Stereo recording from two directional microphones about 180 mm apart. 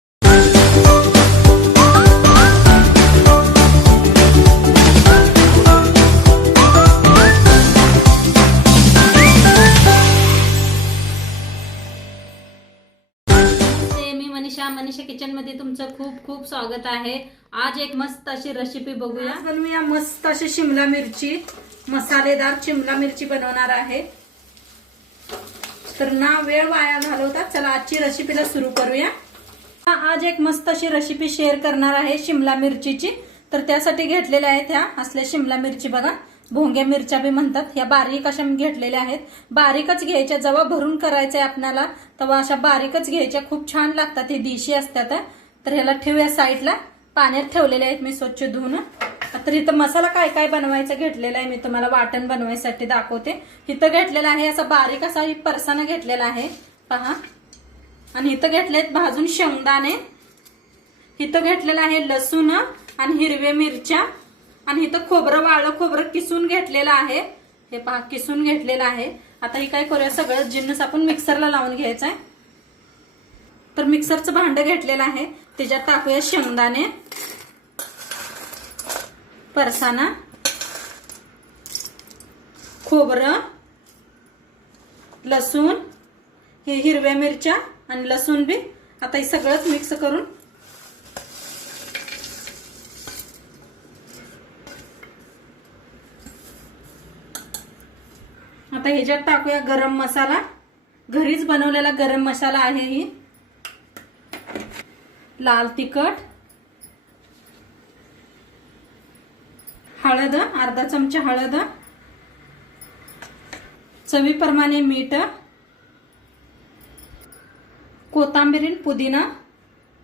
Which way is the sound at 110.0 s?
40° left (ahead or behind).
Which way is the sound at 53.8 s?
30° right (ahead or behind).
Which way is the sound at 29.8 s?
35° right (ahead or behind).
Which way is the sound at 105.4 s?
40° right (ahead or behind).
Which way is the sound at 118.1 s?
40° left (ahead or behind).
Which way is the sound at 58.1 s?
30° right (ahead or behind).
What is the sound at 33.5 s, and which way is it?
A woman's voice, 35° right (ahead or behind).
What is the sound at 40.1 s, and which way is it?
A woman's voice, 30° right (ahead or behind).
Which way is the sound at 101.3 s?
35° right (ahead or behind).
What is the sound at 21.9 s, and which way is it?
A woman's voice, 50° right (ahead or behind).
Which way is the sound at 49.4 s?
30° right (ahead or behind).